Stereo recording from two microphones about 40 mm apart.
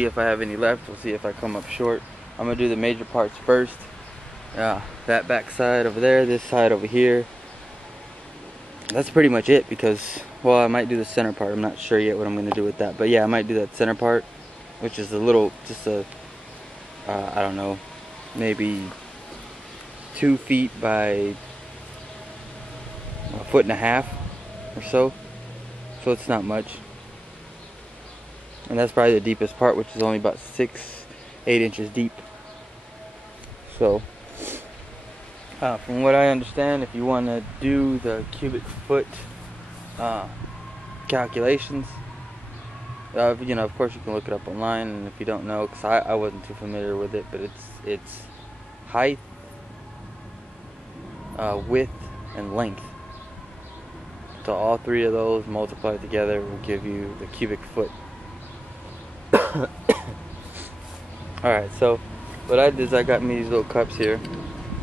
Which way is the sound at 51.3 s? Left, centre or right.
Right.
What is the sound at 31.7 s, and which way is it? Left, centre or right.
Speech, right.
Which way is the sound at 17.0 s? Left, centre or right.
Centre.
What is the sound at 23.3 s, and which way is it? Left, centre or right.
Speech, right.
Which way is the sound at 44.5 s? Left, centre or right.
Right.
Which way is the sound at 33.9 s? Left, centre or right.
Right.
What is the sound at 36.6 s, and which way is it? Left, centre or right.
Speech, right.